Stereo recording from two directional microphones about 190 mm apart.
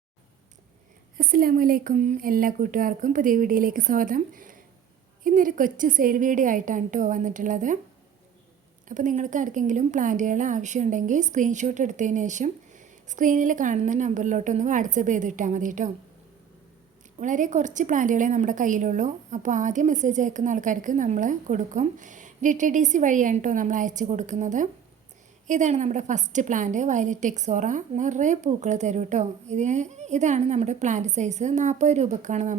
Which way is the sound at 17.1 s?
40° right (ahead or behind).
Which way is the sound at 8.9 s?
40° right (ahead or behind).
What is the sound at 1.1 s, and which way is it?
Speech, 50° right (ahead or behind).